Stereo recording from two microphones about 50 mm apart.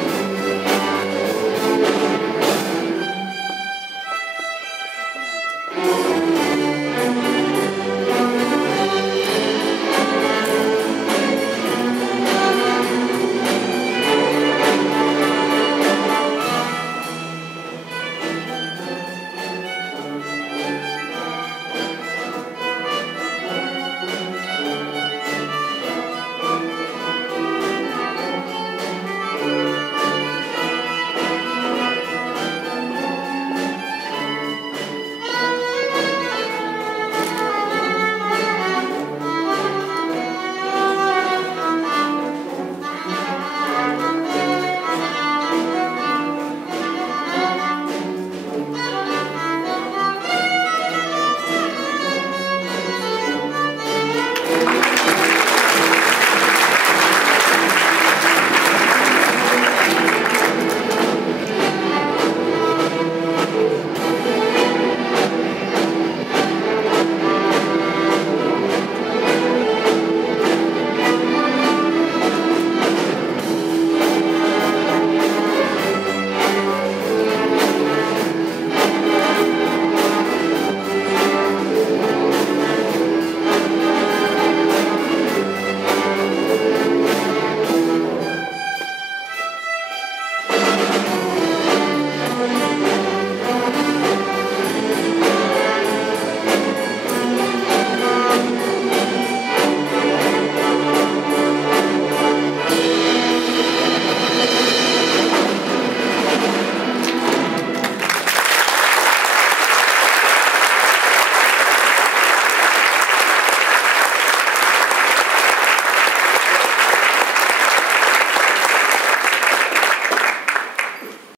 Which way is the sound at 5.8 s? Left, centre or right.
Centre.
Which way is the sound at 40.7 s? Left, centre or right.
Centre.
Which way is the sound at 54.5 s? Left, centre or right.
Centre.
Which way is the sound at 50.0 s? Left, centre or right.
Centre.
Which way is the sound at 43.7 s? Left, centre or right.
Centre.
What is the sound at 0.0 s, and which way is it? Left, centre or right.
Music, centre.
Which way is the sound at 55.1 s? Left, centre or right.
Centre.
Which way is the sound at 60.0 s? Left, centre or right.
Centre.